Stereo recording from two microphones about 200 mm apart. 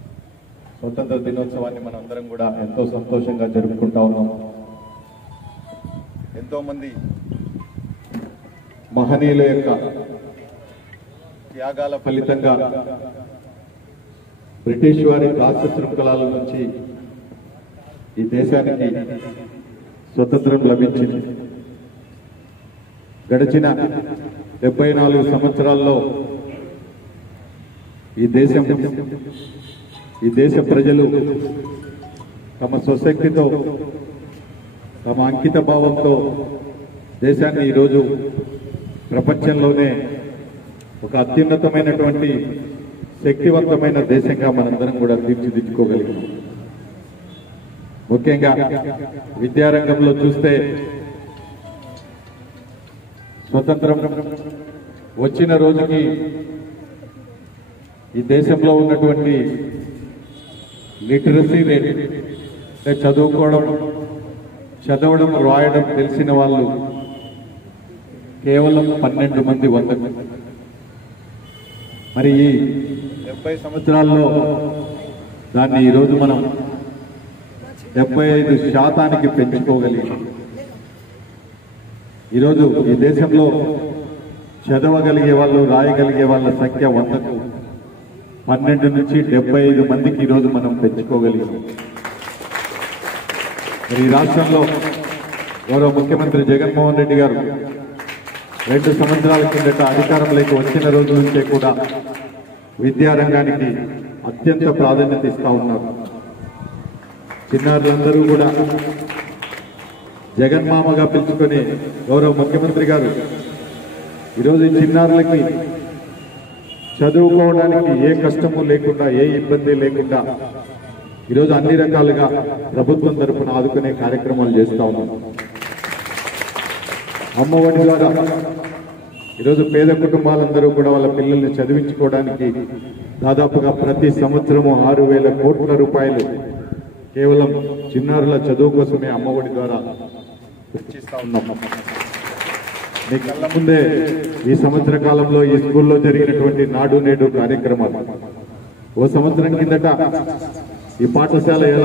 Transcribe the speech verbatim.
స్వతంత్ర దినోత్సవాన్ని మనం అందరం కూడా ఎంతో సంతోషంగా జరుపుకుంటా ఉన్నాం. ఎంతో మంది మహనీయుల యొక్క త్యాగాల ఫలితంగా బ్రిటిష్ వారి దాస్య శృంఖలాల నుంచి ఈ దేశానికి స్వతంత్రం లభించింది. గడిచిన డెబ్బై నాలుగు సంవత్సరాల్లో ఈ దేశం ఈ దేశ ప్రజలు తమ స్వశక్తితో తమ అంకిత భావంతో దేశాన్ని ఈరోజు ప్రపంచంలోనే ఒక అత్యున్నతమైనటువంటి శక్తివంతమైన దేశంగా మనందరం కూడా తీర్చిదిద్దుకోగలిగాం. ముఖ్యంగా విద్యారంగంలో చూస్తే స్వతంత్రం వచ్చిన రోజుకి ఈ దేశంలో ఉన్నటువంటి లిటరసీ రేట్ అంటే చదువుకోవడం చదవడం రాయడం తెలిసిన వాళ్ళు కేవలం పన్నెండు మంది వందకు. మరి ఈ డెబ్బై సంవత్సరాల్లో దాన్ని ఈరోజు మనం డెబ్బై ఐదు శాతానికి పెంచుకోగలిగాం. ఈరోజు ఈ దేశంలో చదవగలిగే వాళ్ళు రాయగలిగే వాళ్ళ సంఖ్య వందకు పన్నెండు నుంచి డెబ్బై ఐదు మందికి ఈరోజు మనం పెంచుకోగలిగాం. మరి ఈ రాష్ట్రంలో గౌరవ ముఖ్యమంత్రి జగన్మోహన్ రెడ్డి గారు రెండు సంవత్సరాల కిందట అధికారంలోకి వచ్చిన రోజు నుంచే కూడా విద్యారంగానికి అత్యంత ప్రాధాన్యత ఇస్తా ఉన్నారు. చిన్నారులందరూ కూడా జగన్మామగా పిలుచుకొని గౌరవ ముఖ్యమంత్రి గారు ఈరోజు ఈ చిన్నారులకి చదువుకోవడానికి ఏ కష్టము లేకుండా ఏ ఇబ్బంది లేకుండా ఈరోజు అన్ని రకాలుగా ప్రభుత్వం తరఫున ఆదుకునే కార్యక్రమాలు చేస్తా ఉన్నాం. అమ్మఒడి ద్వారా ఈరోజు పేద కుటుంబాలందరూ కూడా వాళ్ళ పిల్లల్ని చదివించుకోవడానికి దాదాపుగా ప్రతి సంవత్సరము ఆరు వేల కోట్ల రూపాయలు కేవలం చిన్నారుల చదువు కోసమే అమ్మఒడి ద్వారా వెచ్చిస్తా ఉన్నాం. మీ కళ్ళ ముందే ఈ సంవత్సర కాలంలో ఈ స్కూల్లో జరిగినటువంటి నాడు నేడు కార్యక్రమాలు ఓ సంవత్సరం కిందట ఈ పాఠశాల ఎలా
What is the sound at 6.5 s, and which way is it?
A man's voice, 5° right (ahead or behind).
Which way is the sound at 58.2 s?
50° left (ahead or behind).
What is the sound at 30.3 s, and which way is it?
A man's voice, 50° left (ahead or behind).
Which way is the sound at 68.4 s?
50° left (ahead or behind).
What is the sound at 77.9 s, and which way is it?
A man's voice, 55° left (ahead or behind).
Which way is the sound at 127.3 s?
45° left (ahead or behind).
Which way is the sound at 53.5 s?
50° left (ahead or behind).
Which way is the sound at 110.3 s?
50° left (ahead or behind).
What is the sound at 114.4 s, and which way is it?
A man's voice, 50° left (ahead or behind).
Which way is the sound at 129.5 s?
50° left (ahead or behind).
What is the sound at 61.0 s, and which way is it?
A man's voice, 50° left (ahead or behind).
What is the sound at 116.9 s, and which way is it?
A man's voice, 50° left (ahead or behind).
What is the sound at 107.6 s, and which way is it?
A man's voice, 50° left (ahead or behind).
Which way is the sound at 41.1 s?
50° left (ahead or behind).